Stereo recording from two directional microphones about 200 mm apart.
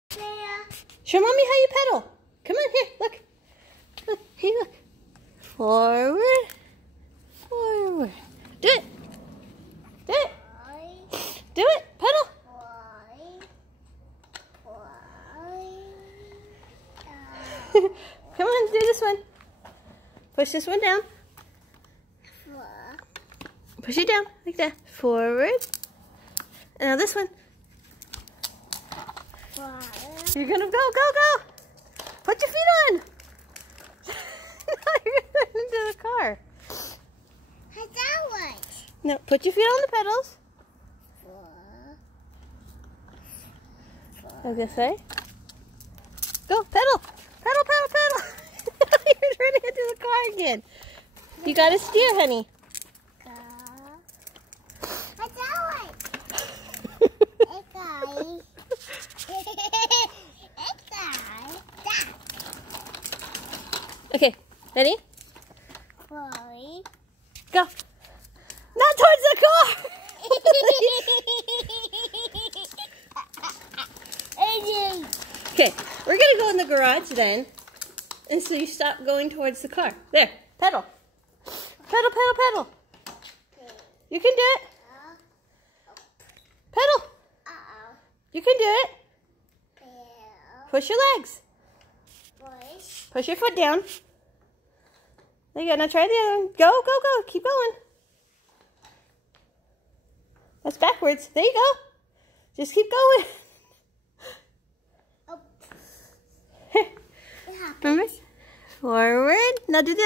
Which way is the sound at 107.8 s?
5° left (ahead or behind).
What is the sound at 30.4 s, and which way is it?
A child's voice, 20° right (ahead or behind).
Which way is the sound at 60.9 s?
35° left (ahead or behind).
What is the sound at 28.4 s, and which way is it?
Scissors, 25° left (ahead or behind).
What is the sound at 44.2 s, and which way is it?
Speech, 20° left (ahead or behind).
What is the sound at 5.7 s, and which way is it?
Speech, 50° right (ahead or behind).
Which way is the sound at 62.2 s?
15° left (ahead or behind).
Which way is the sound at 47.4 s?
10° right (ahead or behind).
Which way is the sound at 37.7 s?
40° left (ahead or behind).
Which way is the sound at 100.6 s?
15° left (ahead or behind).